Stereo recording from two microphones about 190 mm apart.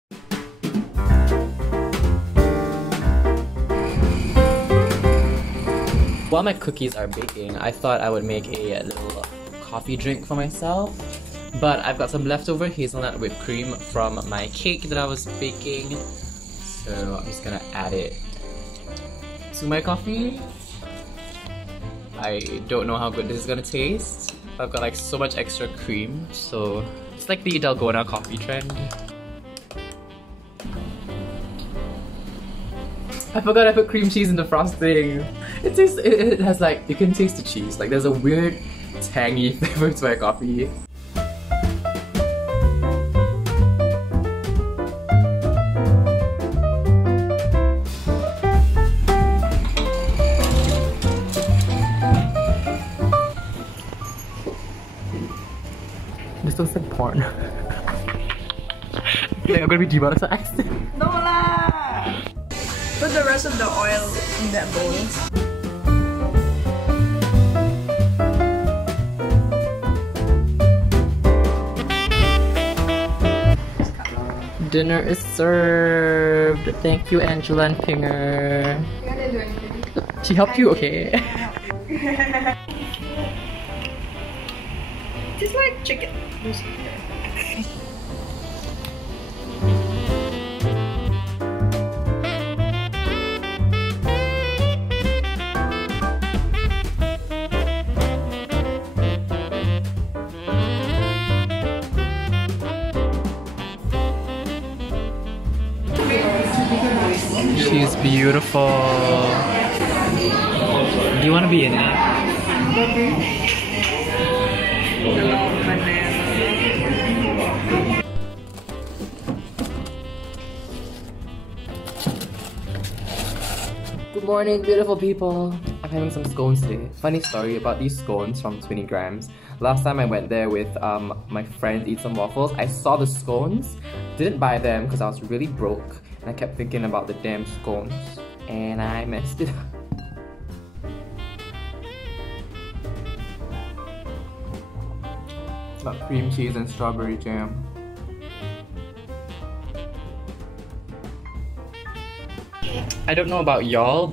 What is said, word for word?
While my cookies are baking, I thought I would make a little coffee drink for myself. But I've got some leftover hazelnut whipped cream from my cake that I was baking. So I'm just gonna add it to my coffee. I don't know how good this is gonna taste. I've got like so much extra cream, so it's like the Dalgona coffee trend. I forgot I put cream cheese in the frosting. It tastes, it, it has like, you can taste the cheese. Like there's a weird tangy flavor to my coffee. This looks like porn. I feel like I'm gonna be demonetized. No lah! Put the rest of the oil in that bowl. Dinner is served. Thank you, Angela and Pinger. You didn't do anything. She helped you? Okay. Just like chicken. She's beautiful. Do you want to be in it? Good morning, beautiful people. I'm having some scones today. Funny story about these scones from twenty grams. Last time I went there with um, my friends eat some waffles, I saw the scones, didn't buy them because I was really broke. And I kept thinking about the damn scones, and I messed it up. Got cream cheese and strawberry jam. I don't know about y'all,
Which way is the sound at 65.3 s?
Centre (ahead or behind).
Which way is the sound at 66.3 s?
Centre (ahead or behind).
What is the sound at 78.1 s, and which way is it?
Mantra, 10° left (ahead or behind).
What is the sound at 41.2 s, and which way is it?
Music, centre (ahead or behind).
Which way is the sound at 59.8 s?
20° left (ahead or behind).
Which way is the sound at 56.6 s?
15° left (ahead or behind).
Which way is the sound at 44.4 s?
Centre (ahead or behind).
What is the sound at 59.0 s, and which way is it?
Duck, 10° left (ahead or behind).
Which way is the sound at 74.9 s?
5° left (ahead or behind).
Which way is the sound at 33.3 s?
10° left (ahead or behind).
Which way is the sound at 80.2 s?
35° left (ahead or behind).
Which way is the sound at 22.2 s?
5° left (ahead or behind).